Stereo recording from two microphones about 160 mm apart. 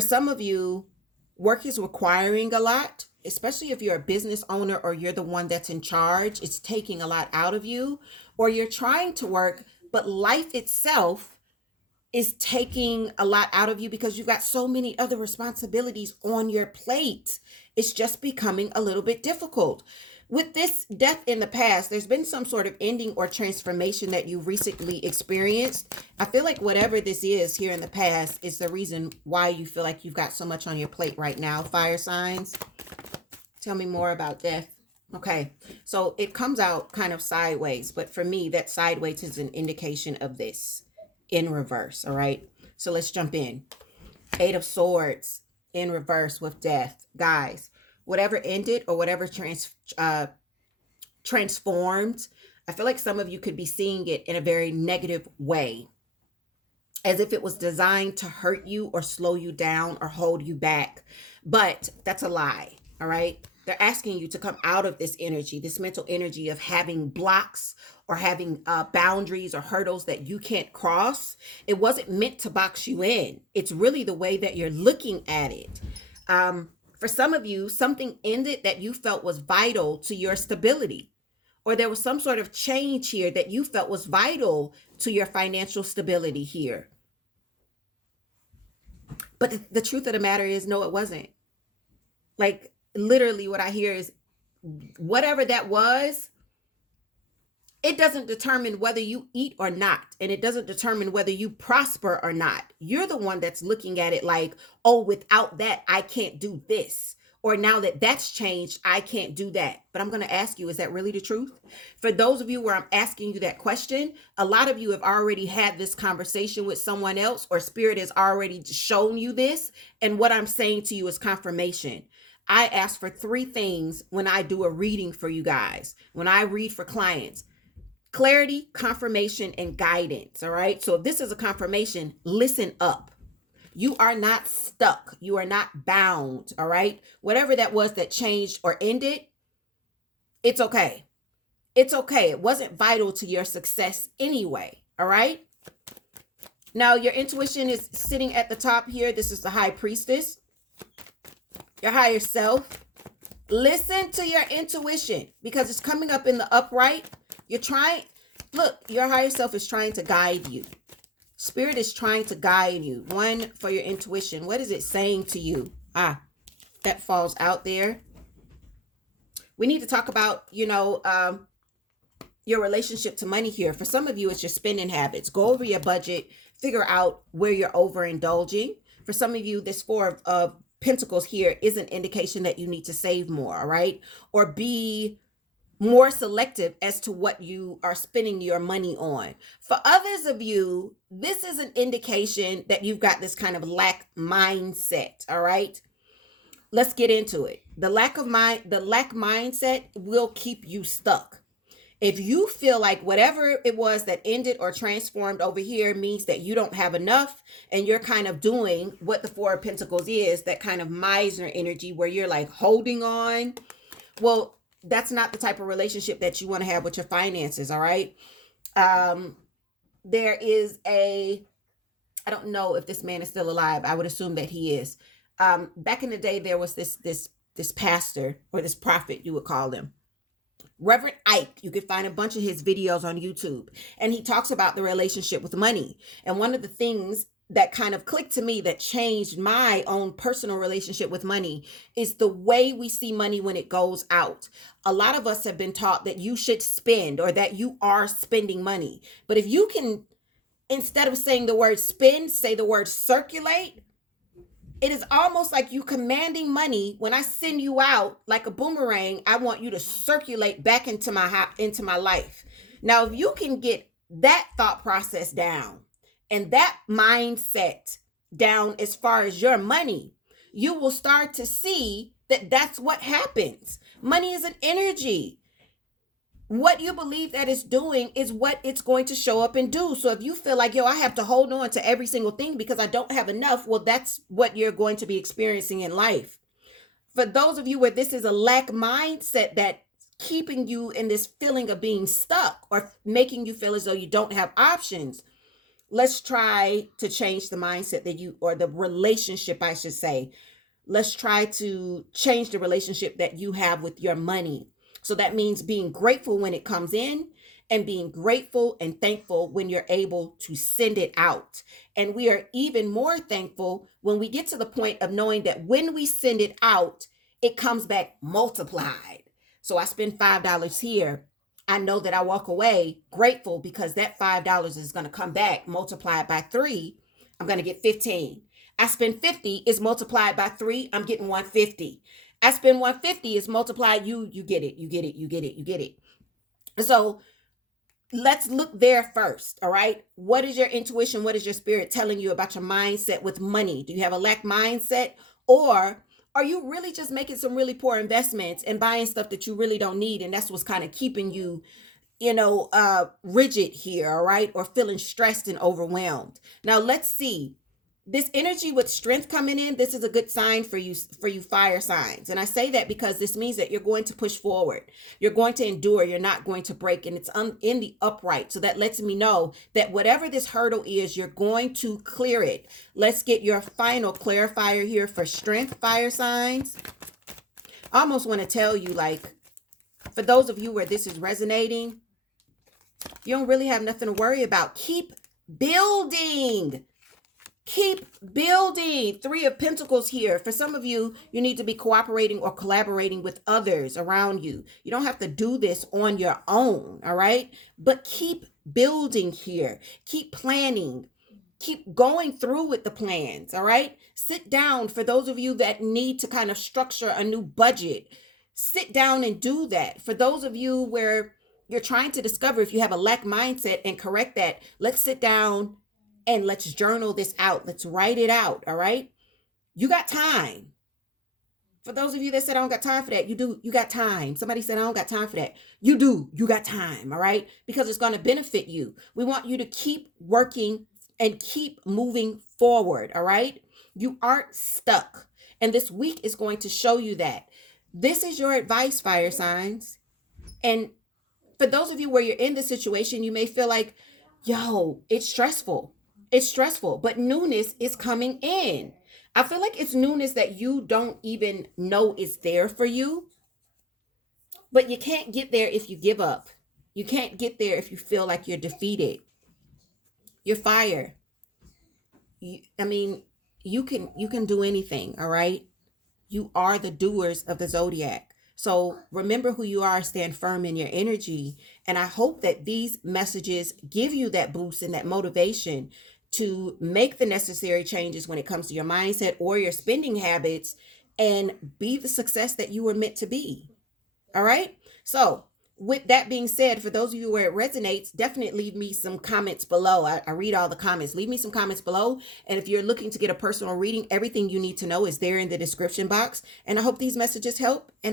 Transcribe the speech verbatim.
some of you, work is requiring a lot, especially if you're a business owner or you're the one that's in charge. It's taking a lot out of you, or you're trying to work, but life itself is taking a lot out of you because you've got so many other responsibilities on your plate. It's just becoming a little bit difficult. With this death in the past, there's been some sort of ending or transformation that you recently experienced. I feel like whatever this is here in the past is the reason why you feel like you've got so much on your plate right now, fire signs. Tell me more about death. Okay, so it comes out kind of sideways, but for me, that sideways is an indication of this in reverse, all right? So let's jump in. Eight of Swords in reverse with death. Guys, whatever ended or whatever trans, uh, transformed, I feel like some of you could be seeing it in a very negative way, as if it was designed to hurt you or slow you down or hold you back. But that's a lie, all right? They're asking you to come out of this energy, this mental energy of having blocks or having uh, boundaries or hurdles that you can't cross. It wasn't meant to box you in. It's really the way that you're looking at it. Um, For some of you, something ended that you felt was vital to your stability, or there was some sort of change here that you felt was vital to your financial stability here. But the, the truth of the matter is, no, it wasn't. Like, literally what I hear is whatever that was, it doesn't determine whether you eat or not. And it doesn't determine whether you prosper or not. You're the one that's looking at it like, oh, without that, I can't do this. Or now that that's changed, I can't do that. But I'm going to ask you, is that really the truth? For those of you where I'm asking you that question, a lot of you have already had this conversation with someone else, or Spirit has already shown you this. And what I'm saying to you is confirmation. I ask for three things when I do a reading for you guys, when I read for clients: clarity, confirmation, and guidance. All right. So if this is a confirmation, listen up. You are not stuck. You are not bound. All right. Whatever that was that changed or ended, it's okay. It's okay. It wasn't vital to your success anyway. All right. Now your intuition is sitting at the top here. This is the High Priestess, your higher self. Listen to your intuition because it's coming up in the upright. You're trying, look, your higher self is trying to guide you. Spirit is trying to guide you. One, for your intuition. What is it saying to you? Ah, that falls out there. We need to talk about, you know, um, your relationship to money here. For some of you, it's your spending habits. Go over your budget, figure out where you're overindulging. For some of you, this Four of, of Pentacles here is an indication that you need to save more, all right? Or be more selective as to what you are spending your money on. For others of you, this is an indication that you've got this kind of lack mindset, all right? Let's get into it. The lack of mind, the lack mindset will keep you stuck. If you feel like whatever it was that ended or transformed over here means that you don't have enough and you're kind of doing what the Four of Pentacles is, that kind of miser energy where you're like holding on, well, that's not the type of relationship that you want to have with your finances, all right? Um, there is a, I don't know if this man is still alive. I would assume that he is. Um, back in the day, there was this, this, this pastor, or this prophet, you would call him, Reverend Ike. You could find a bunch of his videos on YouTube. And he talks about the relationship with money. And one of the things that kind of clicked to me that changed my own personal relationship with money is the way we see money when it goes out. A lot of us have been taught that you should spend or that you are spending money. But if you can Instead of saying the word spend, say the word circulate. It is almost like you commanding money. When I send you out like a boomerang, I want you to circulate back into my into my life. Now, if you can get that thought process down and that mindset down as far as your money, you will start to see that that's what happens. Money is an energy. What you believe that it's doing is what it's going to show up and do. So if you feel like, yo, I have to hold on to every single thing because I don't have enough, well, that's what you're going to be experiencing in life. For those of you where this is a lack mindset that's keeping you in this feeling of being stuck or making you feel as though you don't have options, let's try to change the mindset that you, or the relationship, I should say. Let's try to change the relationship that you have with your money. So that means being grateful when it comes in and being grateful and thankful when you're able to send it out. And we are even more thankful when we get to the point of knowing that when we send it out, it comes back multiplied. So I spend five dollars here. I know that I walk away grateful because that five dollars is going to come back multiplied by three. I'm going to get fifteen. I spend fifty is multiplied by three. I'm getting one hundred fifty. I spend one hundred fifty is multiplied. You, you get it. You get it. You get it. You get it. So let's look there first. All right. What is your intuition? What is your spirit telling you about your mindset with money? Do you have a lack mindset, or are you really just making some really poor investments and buying stuff that you really don't need? And that's what's kind of keeping you, you know, uh, rigid here. All right. Or feeling stressed and overwhelmed. Now let's see. This energy with strength coming in, this is a good sign for you, for you fire signs. And I say that because this means that you're going to push forward. You're going to endure. You're not going to break. And it's un, in the upright. So that lets me know that whatever this hurdle is, you're going to clear it. Let's get your final clarifier here for strength, fire signs. I almost want to tell you, like, for those of you where this is resonating, you don't really have nothing to worry about. Keep building. Keep building. Three of Pentacles here. For some of you, you need to be cooperating or collaborating with others around you. You don't have to do this on your own, all right? But keep building here. Keep planning. Keep going through with the plans, all right? Sit down. For those of you that need to kind of structure a new budget, sit down and do that. For those of you where you're trying to discover if you have a lack mindset and correct that, let's sit down and let's journal this out. Let's write it out. All right. You got time. For those of you that said, I don't got time for that. You do. You got time. Somebody said, I don't got time for that. You do. You got time. All right. Because it's going to benefit you. We want you to keep working and keep moving forward. All right. You aren't stuck. And this week is going to show you that. This is your advice, fire signs. And for those of you where you're in this situation, you may feel like, yo, it's stressful. It's stressful, but newness is coming in. I feel like it's newness that you don't even know is there for you, but you can't get there if you give up. You can't get there if you feel like you're defeated. You're fire. You, I mean, you can, you can do anything. All right. You are the doers of the zodiac. So remember who you are, stand firm in your energy. And I hope that these messages give you that boost and that motivation to make the necessary changes when it comes to your mindset or your spending habits and be the success that you were meant to be. All right. So with that being said, for those of you where it resonates, definitely leave me some comments below. I, I read all the comments. Leave me some comments below. And if you're looking to get a personal reading, everything you need to know is there in the description box. And I hope these messages help. And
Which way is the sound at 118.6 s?
25° right (ahead or behind).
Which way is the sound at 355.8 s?
30° right (ahead or behind).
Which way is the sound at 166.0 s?
40° right (ahead or behind).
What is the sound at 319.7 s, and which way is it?
Speech, 35° right (ahead or behind).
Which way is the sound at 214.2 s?
25° right (ahead or behind).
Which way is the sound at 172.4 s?
20° right (ahead or behind).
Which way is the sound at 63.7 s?
30° right (ahead or behind).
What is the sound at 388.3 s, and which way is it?
A woman's voice, 30° right (ahead or behind).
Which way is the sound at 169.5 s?
25° right (ahead or behind).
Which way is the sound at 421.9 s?
35° right (ahead or behind).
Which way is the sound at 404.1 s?
30° right (ahead or behind).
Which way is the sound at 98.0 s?
20° right (ahead or behind).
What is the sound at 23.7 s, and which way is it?
Speech, 25° right (ahead or behind).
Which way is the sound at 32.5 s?
15° right (ahead or behind).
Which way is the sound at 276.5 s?
35° right (ahead or behind).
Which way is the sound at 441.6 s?
30° right (ahead or behind).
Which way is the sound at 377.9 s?
25° right (ahead or behind).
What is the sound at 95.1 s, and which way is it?
Speech, 20° right (ahead or behind).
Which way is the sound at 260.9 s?
35° right (ahead or behind).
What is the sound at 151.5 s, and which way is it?
Speech, 30° right (ahead or behind).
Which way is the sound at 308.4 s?
30° right (ahead or behind).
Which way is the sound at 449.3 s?
30° right (ahead or behind).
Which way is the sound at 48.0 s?
20° right (ahead or behind).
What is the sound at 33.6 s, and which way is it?
Speech, 25° right (ahead or behind).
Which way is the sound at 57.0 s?
20° right (ahead or behind).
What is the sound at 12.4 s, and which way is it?
Speech, 35° right (ahead or behind).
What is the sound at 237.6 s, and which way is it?
Speech, 30° right (ahead or behind).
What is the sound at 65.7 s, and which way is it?
Speech, 25° right (ahead or behind).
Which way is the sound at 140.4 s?
25° right (ahead or behind).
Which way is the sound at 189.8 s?
25° right (ahead or behind).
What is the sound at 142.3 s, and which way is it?
Speech, 30° right (ahead or behind).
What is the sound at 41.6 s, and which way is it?
Speech, 30° right (ahead or behind).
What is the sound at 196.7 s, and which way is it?
Speech, 35° right (ahead or behind).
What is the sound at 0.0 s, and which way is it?
Speech, 30° right (ahead or behind).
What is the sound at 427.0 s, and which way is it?
Speech, 30° right (ahead or behind).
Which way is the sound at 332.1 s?
35° right (ahead or behind).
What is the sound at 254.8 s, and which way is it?
Speech, 35° right (ahead or behind).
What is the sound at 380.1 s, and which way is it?
A woman's voice, 25° right (ahead or behind).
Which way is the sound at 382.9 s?
25° right (ahead or behind).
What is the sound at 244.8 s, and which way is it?
Speech, 35° right (ahead or behind).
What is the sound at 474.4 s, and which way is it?
Speech, 30° right (ahead or behind).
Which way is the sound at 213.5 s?
15° right (ahead or behind).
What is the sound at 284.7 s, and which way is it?
A woman's voice, 25° right (ahead or behind).